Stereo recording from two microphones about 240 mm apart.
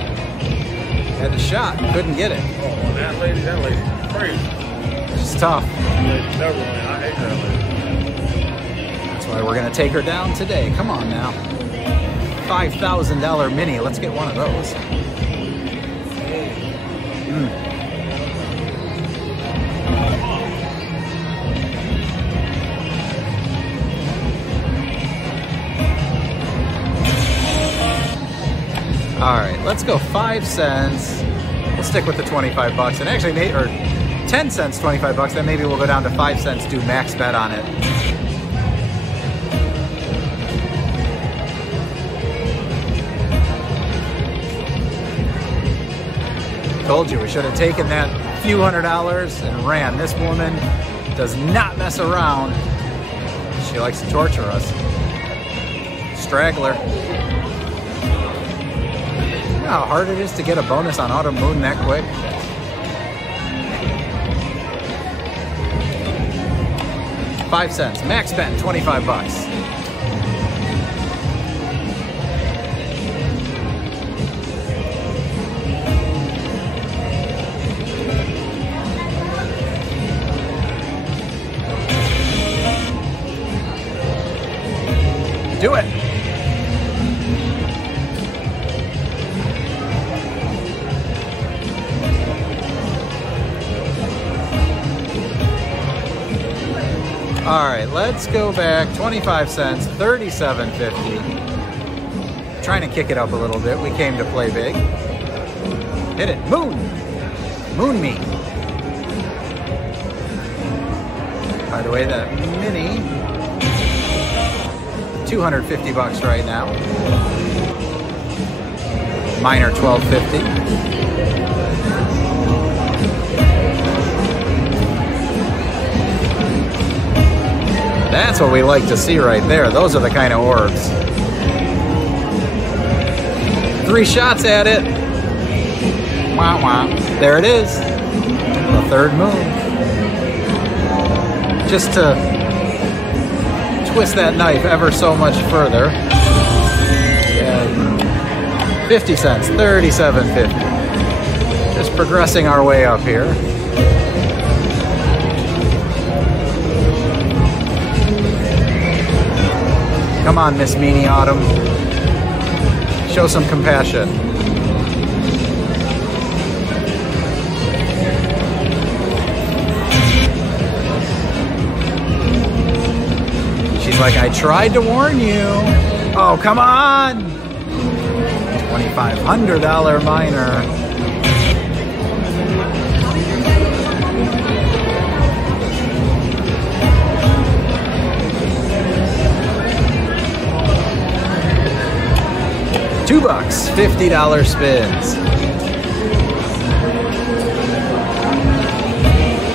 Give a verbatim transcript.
Had the shot, couldn't get it. Oh, that lady, that lady is crazy. It's tough. Never mind. I hate that lady. That's why we're gonna take her down today. Come on now. five thousand dollar mini. Let's get one of those. Mm. All right, let's go five cents. We'll stick with the twenty-five bucks, and actually, maybe, or ten cents, twenty-five bucks. Then maybe we'll go down to five cents. Do max bet on it. Told you we should have taken that few hundred dollars and ran. This woman does not mess around. She likes to torture us. Straggler. You know how hard it is to get a bonus on Autumn Moon that quick? Five cents. Max bet, twenty-five bucks. Do it. All right, let's go back. twenty-five cents, thirty-seven fifty. Trying to kick it up a little bit. We came to play big. Hit it. Moon. Moon me. By the way, that mini, two hundred fifty bucks right now. Minor twelve fifty. That's what we like to see right there. Those are the kind of orbs. Three shots at it. Wah wah. There it is. The third moon. Just to twist that knife ever so much further. And fifty cents, thirty-seven fifty. Just progressing our way up here. Come on, Miss Meanie Autumn. Show some compassion. She's like, I tried to warn you. Oh, come on. twenty-five hundred dollar minor. Two bucks, fifty dollar spins.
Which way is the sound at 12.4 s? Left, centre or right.
Centre.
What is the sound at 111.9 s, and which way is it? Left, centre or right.
Speech, centre.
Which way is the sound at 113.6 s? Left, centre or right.
Left.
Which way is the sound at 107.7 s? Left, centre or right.
Centre.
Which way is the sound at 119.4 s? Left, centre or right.
Centre.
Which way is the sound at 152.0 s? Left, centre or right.
Centre.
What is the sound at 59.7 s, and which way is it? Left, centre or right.
Speech, centre.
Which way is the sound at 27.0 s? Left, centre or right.
Left.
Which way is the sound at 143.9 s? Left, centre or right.
Centre.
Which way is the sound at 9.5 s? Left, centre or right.
Centre.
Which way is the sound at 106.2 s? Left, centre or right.
Centre.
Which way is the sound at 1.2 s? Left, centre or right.
Centre.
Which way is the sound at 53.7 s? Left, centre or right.
Centre.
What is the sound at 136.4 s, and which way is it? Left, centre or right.
Speech, centre.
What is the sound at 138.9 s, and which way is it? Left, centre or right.
Speech, centre.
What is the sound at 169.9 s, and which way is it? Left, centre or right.
Music, left.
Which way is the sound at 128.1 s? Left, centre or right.
Centre.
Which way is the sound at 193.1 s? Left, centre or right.
Centre.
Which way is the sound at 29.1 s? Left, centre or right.
Centre.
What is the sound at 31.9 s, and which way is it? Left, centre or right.
Speech, centre.